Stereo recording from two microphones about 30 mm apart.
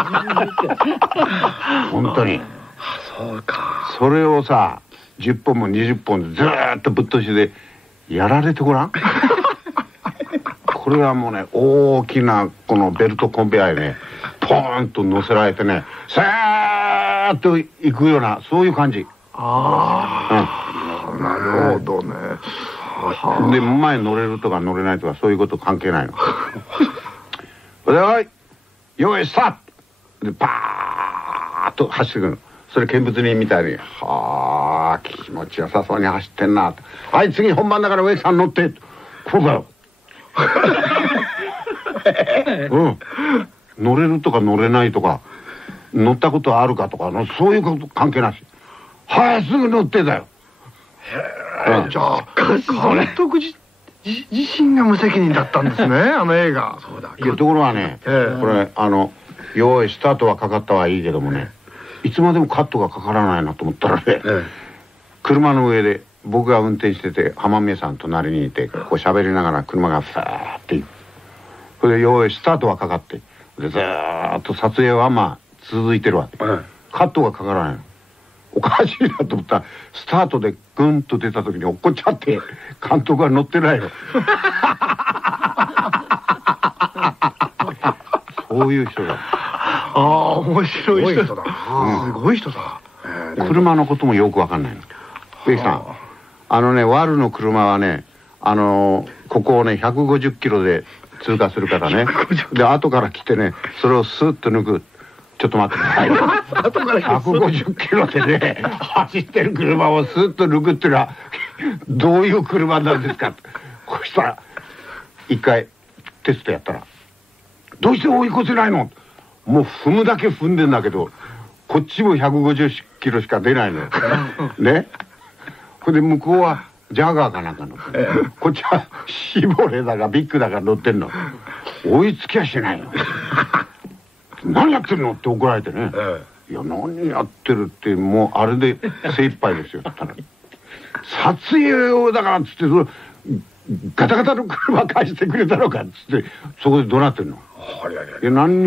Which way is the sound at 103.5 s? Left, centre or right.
Centre.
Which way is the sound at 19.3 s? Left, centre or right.
Centre.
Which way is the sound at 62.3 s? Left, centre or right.
Centre.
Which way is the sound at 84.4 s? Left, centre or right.
Centre.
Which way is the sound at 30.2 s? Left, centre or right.
Centre.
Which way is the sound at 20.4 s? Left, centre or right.
Centre.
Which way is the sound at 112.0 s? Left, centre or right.
Centre.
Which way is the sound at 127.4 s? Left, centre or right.
Centre.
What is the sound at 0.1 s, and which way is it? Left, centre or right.
Speech, centre.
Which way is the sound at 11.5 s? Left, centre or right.
Centre.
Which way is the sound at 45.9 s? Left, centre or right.
Centre.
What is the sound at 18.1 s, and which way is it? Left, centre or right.
Speech, centre.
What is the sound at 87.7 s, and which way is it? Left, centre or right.
Snicker, centre.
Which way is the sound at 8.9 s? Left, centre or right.
Centre.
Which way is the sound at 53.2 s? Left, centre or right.
Right.